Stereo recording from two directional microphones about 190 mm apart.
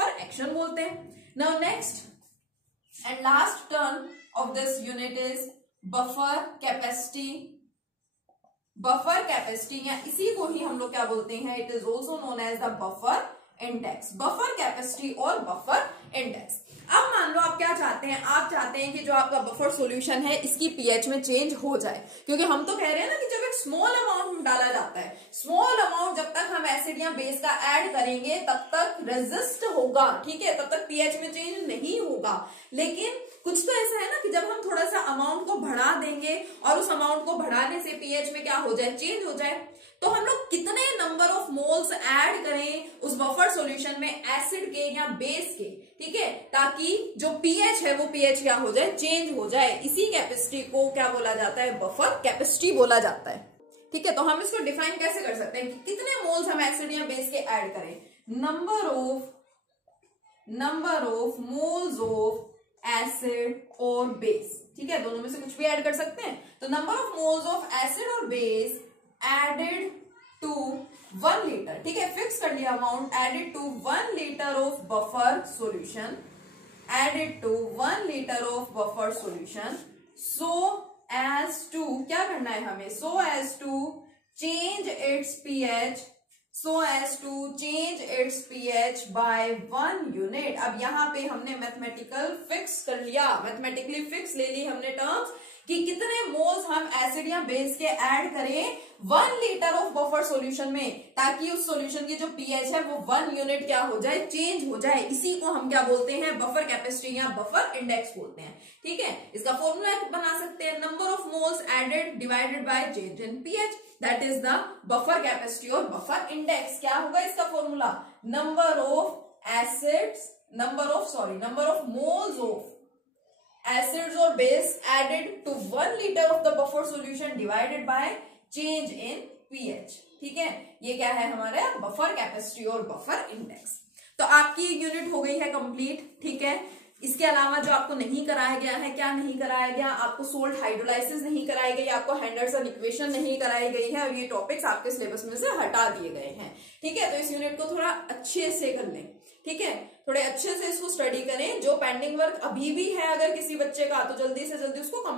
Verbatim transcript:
Action बोलते हैं। Now next and last term of this unit is buffer capacity. Buffer capacity या इसी को ही हम लोग क्या बोलते हैं, it is also known as the buffer index. Buffer capacity और बफर इंडेक्स। अब मान लो आप क्या चाहते हैं, आप चाहते हैं कि जो आपका बफर सॉल्यूशन है इसकी पीएच में चेंज हो जाए, क्योंकि हम तो कह रहे हैं ना कि जब एक स्मॉल अमाउंट डाला जाता है, स्मॉल अमाउंट जब तक हम एसिड या बेस का ऐड करेंगे तब तक रेजिस्ट होगा, ठीक है, तब तक पीएच में चेंज नहीं होगा। लेकिन कुछ तो ऐसा है ना कि जब हम थोड़ा सा अमाउंट को बढ़ा देंगे और उस अमाउंट को बढ़ाने से पीएच में क्या हो जाए, चेंज हो जाए। तो हम लोग कितने नंबर ऑफ मोल्स ऐड करें उस बफर सॉल्यूशन में एसिड के या बेस के, ठीक है, ताकि जो पीएच है वो पीएच क्या हो जाए, चेंज हो जाए। इसी कैपेसिटी को क्या बोला जाता है, बफर कैपेसिटी बोला जाता है, ठीक है। तो हम इसको डिफाइन कैसे कर सकते हैं कि कितने मोल्स हम एसिड या बेस के ऐड करें, number of number of moles of acid और बेस, ठीक है, दोनों में से कुछ भी ऐड कर सकते हैं। तो number of moles of acid और base added to one litre, ठीक है, फिक्स कर लिया amount, added to one litre of buffer solution, added to one litre of buffer solution, so as to क्या करना है हमें, so as to change it's pH, so as to change it's pH by one unit. अब यहाँ पे हमने mathematical fix कर लिया, मैथमेटिकली फिक्स ले ली हमने टर्म्स कि कितने मोल्स हम एसिड या बेस के ऐड करें one litre of buffer solution में, ताकि उस सॉल्यूशन की जो पीएच है वो वन यूनिट क्या हो जाए, चेंज हो जाए। इसी को हम क्या बोलते हैं, बफर कैपेसिटी या बफर इंडेक्स बोलते हैं, ठीक है। इसका फॉर्मूला बना सकते हैं, number of moles added divided by change in pH, that is the buffer capacity और बफर इंडेक्स। क्या होगा इसका formula, number of acids number of sorry number of moles of acids और base added to one litre of the buffer solution divided by change in pH, ठीक है। ये क्या है हमारे बफर कैपेसिटी और बफर इंडेक्स। तो आपकी यूनिट हो गई है कंप्लीट, ठीक है। इसके अलावा जो आपको नहीं कराया गया है, क्या नहीं कराया गया, आपको सोल्ट हाइड्रोलाइसिस नहीं कराई गई, आपको हेंडरसन इक्वेशन नहीं कराई गई है, और ये टॉपिक्स आपके सिलेबस में से हटा दिए गए हैं, ठीक है। तो इस यूनिट को थोड़ा अच्छे से कर लें, ठीक है, थोड़े अच्छे से इसको स्टडी करें। जो पेंडिंग वर्क अभी भी है अगर किसी बच्चे का, तो जल्दी से जल्दी उसको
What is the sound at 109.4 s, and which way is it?
A woman's voice, 55° right (ahead or behind).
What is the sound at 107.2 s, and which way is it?
A woman's voice, 50° right (ahead or behind).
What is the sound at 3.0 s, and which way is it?
A woman's voice, 30° right (ahead or behind).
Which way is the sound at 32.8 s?
40° right (ahead or behind).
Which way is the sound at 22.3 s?
25° right (ahead or behind).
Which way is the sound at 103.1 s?
30° right (ahead or behind).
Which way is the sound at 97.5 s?
10° right (ahead or behind).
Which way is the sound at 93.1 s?
40° right (ahead or behind).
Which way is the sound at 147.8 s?
40° right (ahead or behind).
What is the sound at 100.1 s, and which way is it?
Speech, 15° right (ahead or behind).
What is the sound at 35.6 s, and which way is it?
A woman's voice, 65° right (ahead or behind).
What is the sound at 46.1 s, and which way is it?
A woman's voice, 55° right (ahead or behind).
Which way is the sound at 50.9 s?
45° right (ahead or behind).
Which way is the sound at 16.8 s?
50° right (ahead or behind).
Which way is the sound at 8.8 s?
20° right (ahead or behind).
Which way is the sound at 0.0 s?
65° right (ahead or behind).